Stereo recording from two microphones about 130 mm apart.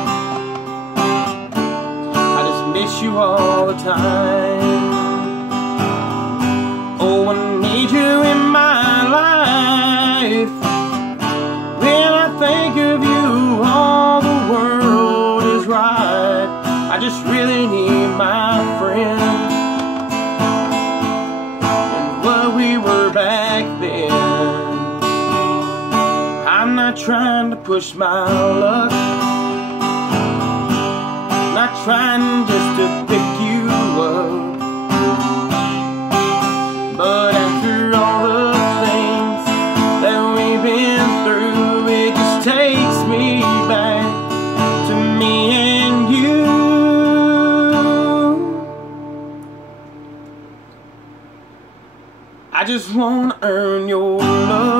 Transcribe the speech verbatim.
I just miss you all the time. Oh, I need you in my life. When I think of you, all the world is right. I just really need my friend. And what we were back then. I'm not trying to push my luck, not trying just to pick you up. But after all the things that we've been through, it just takes me back to me and you. I just want to earn your love.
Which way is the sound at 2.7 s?
15° left (ahead or behind).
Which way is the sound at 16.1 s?
15° left (ahead or behind).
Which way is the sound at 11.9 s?
15° left (ahead or behind).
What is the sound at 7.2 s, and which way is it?
Music, 15° left (ahead or behind).